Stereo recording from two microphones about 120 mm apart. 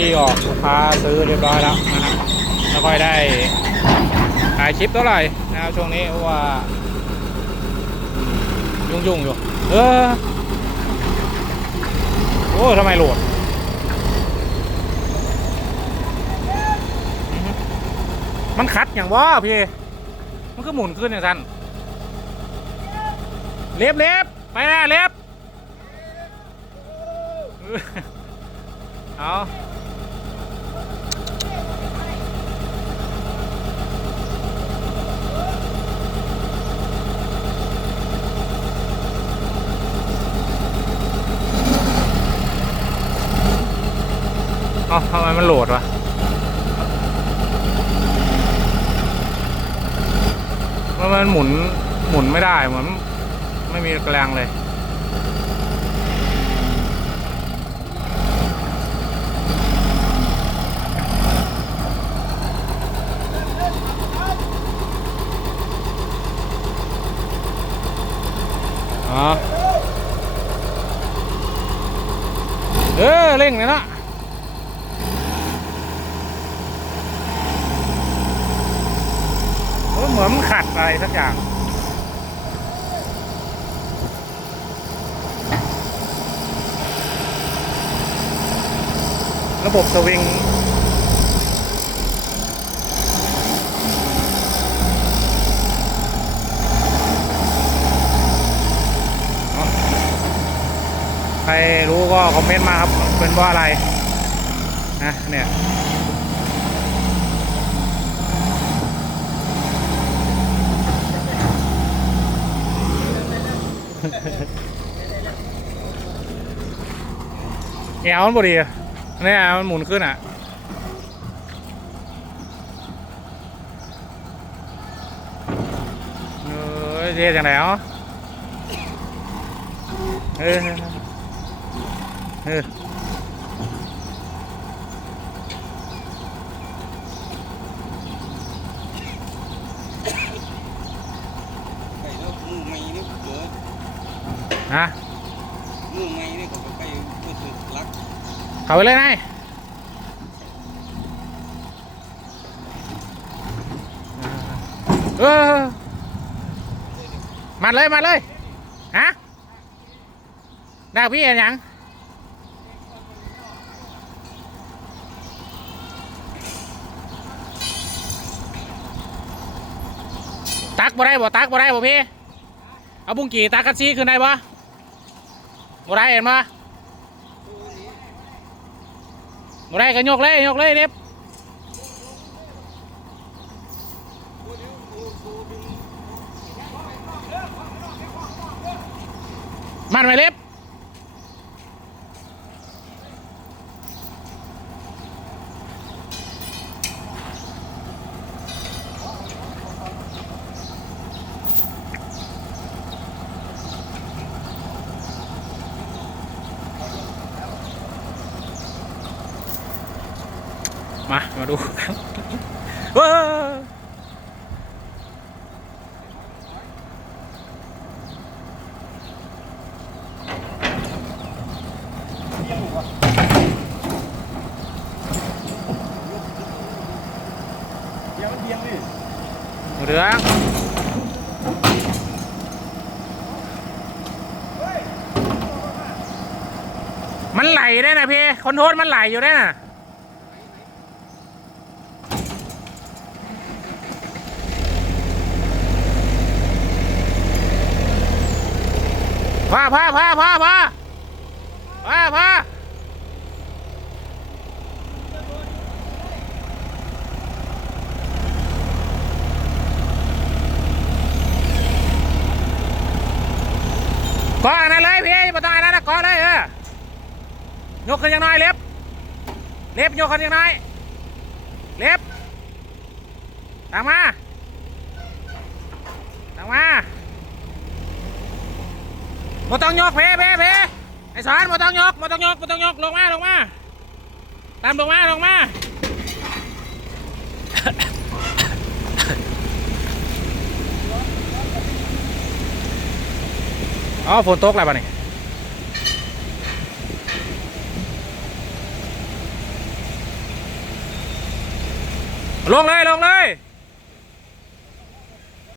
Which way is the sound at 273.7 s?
25° right (ahead or behind).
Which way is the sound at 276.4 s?
20° right (ahead or behind).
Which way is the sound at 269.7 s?
20° right (ahead or behind).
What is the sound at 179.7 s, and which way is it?
Speech, 45° right (ahead or behind).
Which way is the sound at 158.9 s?
25° right (ahead or behind).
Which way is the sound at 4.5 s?
Centre (ahead or behind).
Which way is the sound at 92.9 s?
30° right (ahead or behind).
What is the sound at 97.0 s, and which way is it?
Vehicle, 30° right (ahead or behind).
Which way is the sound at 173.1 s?
50° right (ahead or behind).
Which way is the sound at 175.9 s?
40° right (ahead or behind).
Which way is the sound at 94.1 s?
25° right (ahead or behind).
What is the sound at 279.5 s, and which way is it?
A man's voice, 25° right (ahead or behind).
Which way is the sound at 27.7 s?
15° right (ahead or behind).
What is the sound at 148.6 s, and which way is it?
Speech, 30° right (ahead or behind).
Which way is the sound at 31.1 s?
30° right (ahead or behind).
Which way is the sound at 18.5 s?
15° right (ahead or behind).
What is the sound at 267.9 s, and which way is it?
A man's voice, 20° right (ahead or behind).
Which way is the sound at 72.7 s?
10° right (ahead or behind).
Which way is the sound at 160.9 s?
35° right (ahead or behind).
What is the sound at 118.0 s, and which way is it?
Speech, 15° right (ahead or behind).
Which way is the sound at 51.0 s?
20° right (ahead or behind).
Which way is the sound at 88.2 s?
35° right (ahead or behind).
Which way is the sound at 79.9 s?
25° right (ahead or behind).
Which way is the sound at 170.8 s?
40° right (ahead or behind).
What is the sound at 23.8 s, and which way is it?
Speech, 20° left (ahead or behind).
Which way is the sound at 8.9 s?
5° right (ahead or behind).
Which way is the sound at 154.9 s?
30° right (ahead or behind).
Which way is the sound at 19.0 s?
30° right (ahead or behind).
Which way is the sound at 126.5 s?
25° right (ahead or behind).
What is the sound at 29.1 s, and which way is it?
Speech, 10° right (ahead or behind).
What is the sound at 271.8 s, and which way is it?
A man's voice, 20° right (ahead or behind).